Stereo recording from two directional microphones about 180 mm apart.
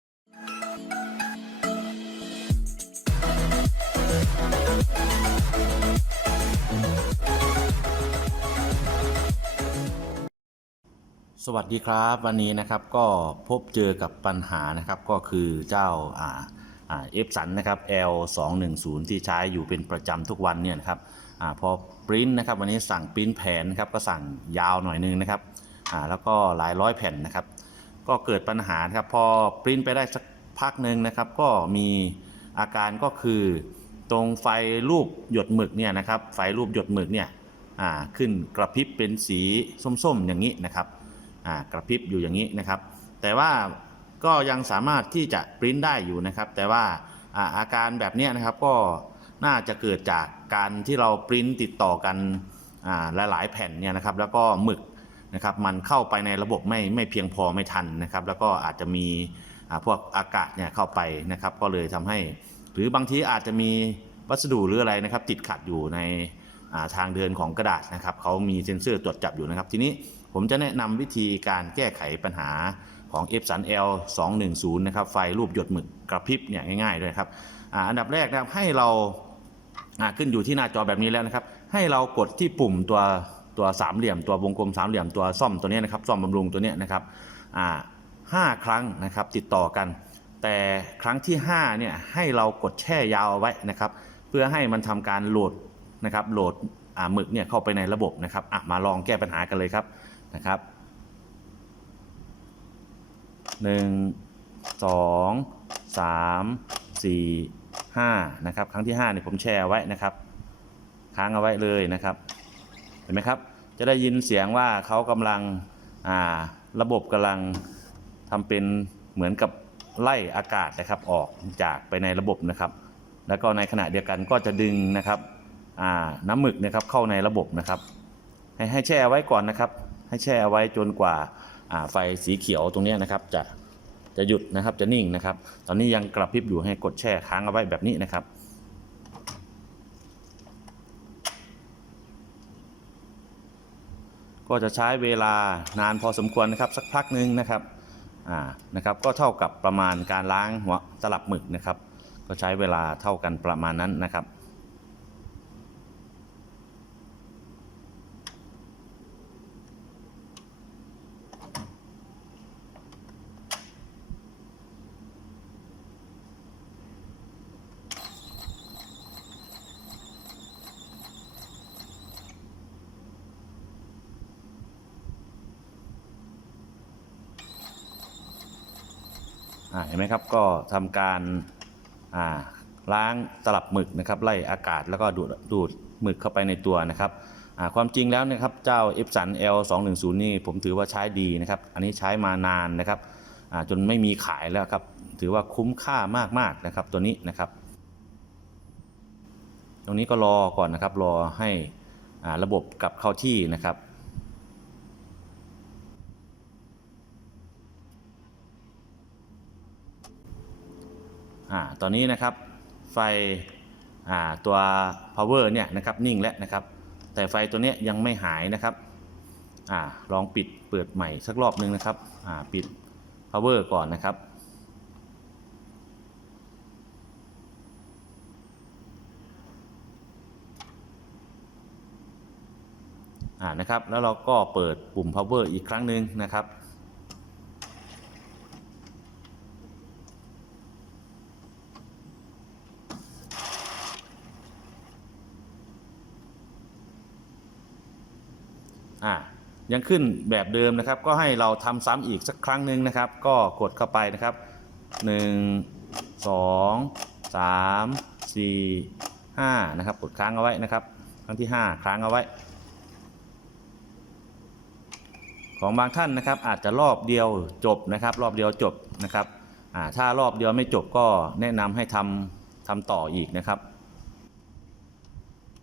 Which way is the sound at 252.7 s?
20° right (ahead or behind).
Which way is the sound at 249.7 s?
20° right (ahead or behind).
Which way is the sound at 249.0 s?
20° right (ahead or behind).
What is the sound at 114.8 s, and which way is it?
Speech, 20° right (ahead or behind).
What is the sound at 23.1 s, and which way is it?
A man's voice, 20° right (ahead or behind).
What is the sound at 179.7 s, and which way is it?
Speech, 20° right (ahead or behind).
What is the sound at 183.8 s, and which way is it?
Speech, 20° right (ahead or behind).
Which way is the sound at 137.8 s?
15° right (ahead or behind).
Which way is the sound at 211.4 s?
20° right (ahead or behind).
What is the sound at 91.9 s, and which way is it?
A man's voice, 15° right (ahead or behind).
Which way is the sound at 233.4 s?
20° right (ahead or behind).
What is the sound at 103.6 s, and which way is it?
A man's voice, 15° right (ahead or behind).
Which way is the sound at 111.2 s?
15° right (ahead or behind).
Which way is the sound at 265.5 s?
20° right (ahead or behind).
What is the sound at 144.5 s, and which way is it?
Speech, 20° right (ahead or behind).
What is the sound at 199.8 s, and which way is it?
Speech, 20° right (ahead or behind).